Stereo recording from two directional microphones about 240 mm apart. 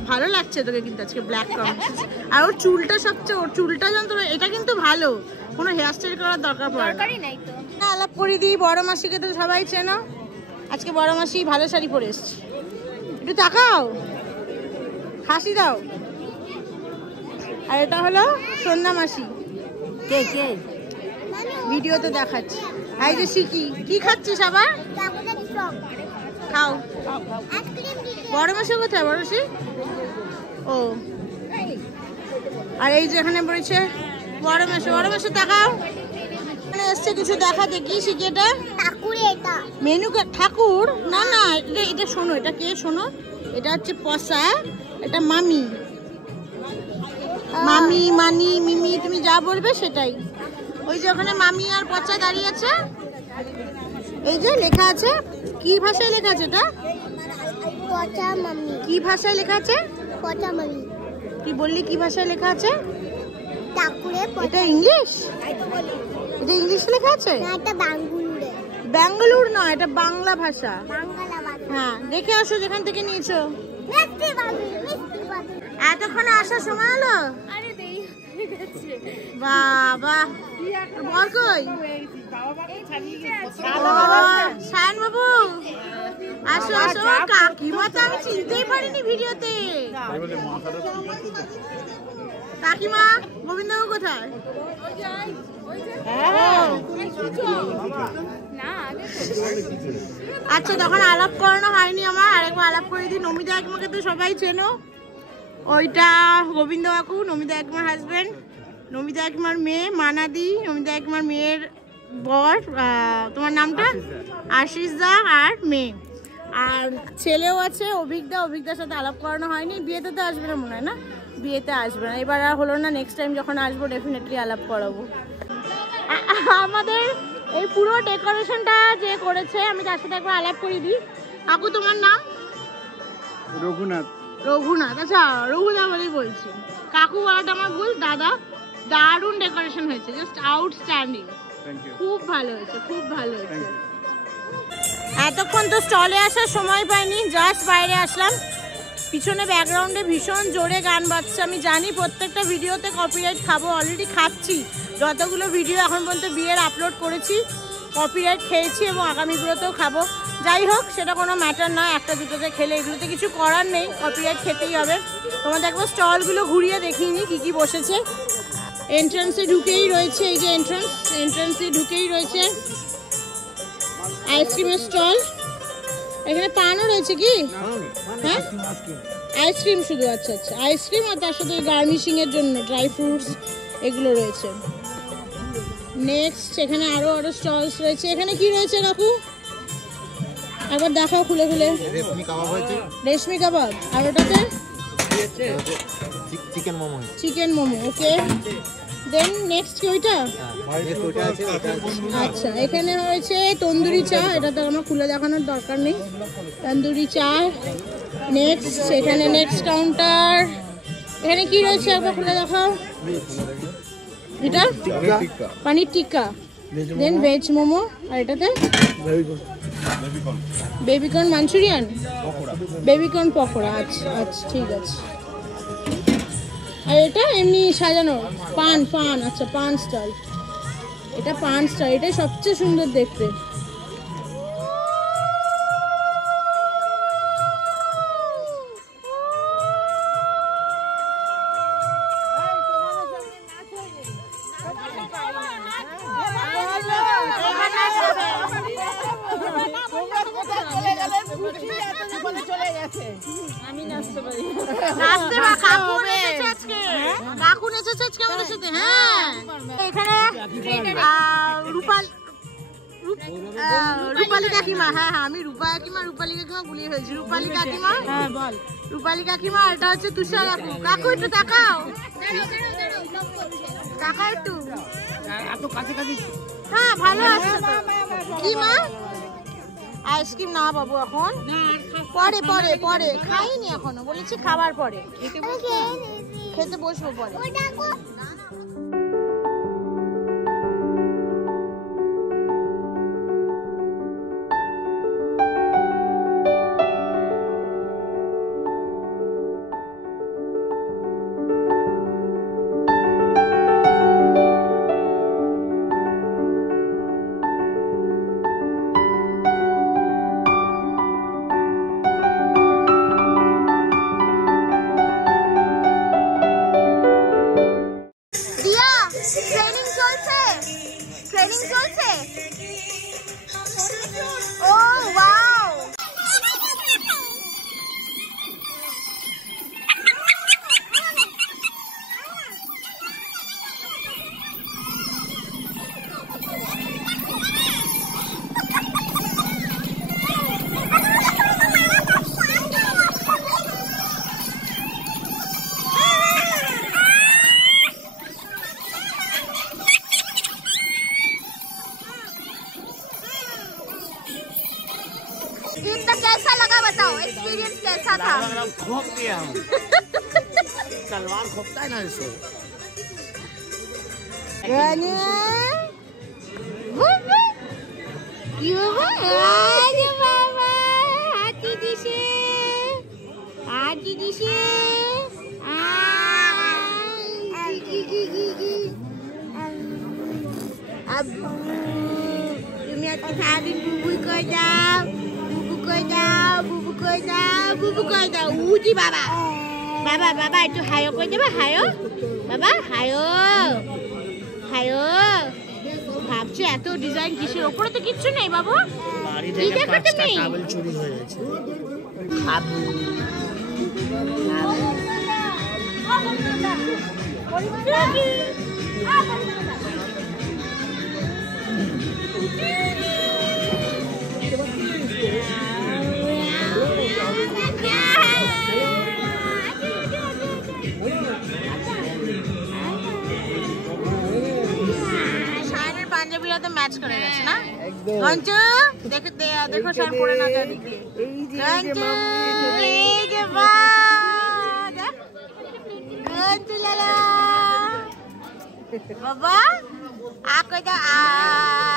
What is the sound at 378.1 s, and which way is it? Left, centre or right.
Music, left.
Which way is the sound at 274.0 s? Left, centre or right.
Centre.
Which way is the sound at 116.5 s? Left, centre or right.
Centre.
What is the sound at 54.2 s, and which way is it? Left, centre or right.
Speech, centre.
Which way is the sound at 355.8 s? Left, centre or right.
Centre.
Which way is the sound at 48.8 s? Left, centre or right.
Centre.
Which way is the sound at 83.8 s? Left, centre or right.
Centre.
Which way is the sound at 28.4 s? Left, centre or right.
Centre.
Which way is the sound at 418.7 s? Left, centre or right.
Centre.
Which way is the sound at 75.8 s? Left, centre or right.
Centre.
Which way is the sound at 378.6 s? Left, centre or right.
Centre.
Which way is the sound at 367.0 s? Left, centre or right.
Centre.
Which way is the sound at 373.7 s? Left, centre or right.
Centre.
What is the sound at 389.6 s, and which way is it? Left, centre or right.
Speech, centre.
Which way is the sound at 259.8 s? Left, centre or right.
Centre.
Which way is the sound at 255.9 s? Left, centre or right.
Centre.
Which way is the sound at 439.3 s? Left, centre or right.
Centre.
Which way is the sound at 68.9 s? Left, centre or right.
Centre.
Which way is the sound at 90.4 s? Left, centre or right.
Left.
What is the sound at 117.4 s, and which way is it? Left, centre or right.
A woman's voice, centre.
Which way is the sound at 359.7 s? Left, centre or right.
Centre.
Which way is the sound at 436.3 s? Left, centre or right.
Centre.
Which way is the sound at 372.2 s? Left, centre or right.
Centre.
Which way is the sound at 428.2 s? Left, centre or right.
Centre.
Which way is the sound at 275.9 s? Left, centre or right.
Left.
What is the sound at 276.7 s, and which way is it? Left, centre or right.
Speech, centre.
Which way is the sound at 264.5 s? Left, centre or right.
Centre.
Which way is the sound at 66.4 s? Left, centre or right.
Centre.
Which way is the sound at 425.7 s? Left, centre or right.
Centre.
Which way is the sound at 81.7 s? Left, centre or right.
Left.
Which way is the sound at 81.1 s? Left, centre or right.
Centre.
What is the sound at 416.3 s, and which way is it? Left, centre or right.
Music, centre.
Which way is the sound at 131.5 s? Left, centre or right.
Centre.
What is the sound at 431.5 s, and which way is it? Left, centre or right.
Child singing, centre.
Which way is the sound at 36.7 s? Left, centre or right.
Centre.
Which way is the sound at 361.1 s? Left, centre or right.
Centre.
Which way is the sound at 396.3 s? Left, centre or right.
Centre.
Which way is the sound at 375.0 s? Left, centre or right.
Centre.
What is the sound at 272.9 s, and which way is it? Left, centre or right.
Music, left.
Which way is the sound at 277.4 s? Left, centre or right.
Left.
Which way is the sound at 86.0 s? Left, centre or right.
Centre.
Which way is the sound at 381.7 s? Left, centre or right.
Centre.